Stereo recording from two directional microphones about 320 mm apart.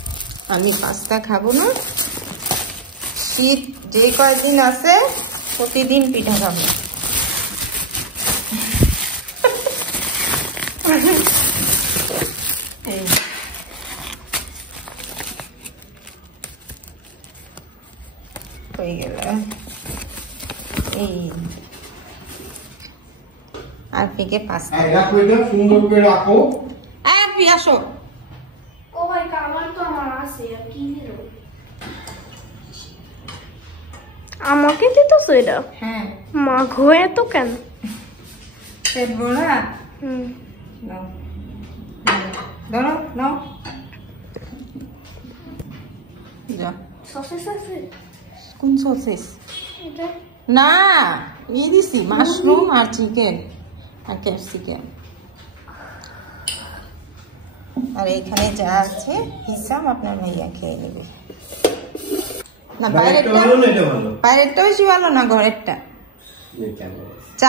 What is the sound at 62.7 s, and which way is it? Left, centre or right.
Speech, centre.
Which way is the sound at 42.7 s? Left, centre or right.
Centre.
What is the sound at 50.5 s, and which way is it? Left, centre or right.
Speech, centre.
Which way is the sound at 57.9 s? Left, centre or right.
Centre.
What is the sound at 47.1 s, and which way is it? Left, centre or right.
A woman's voice, centre.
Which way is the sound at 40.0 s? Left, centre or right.
Centre.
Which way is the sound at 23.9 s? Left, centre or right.
Centre.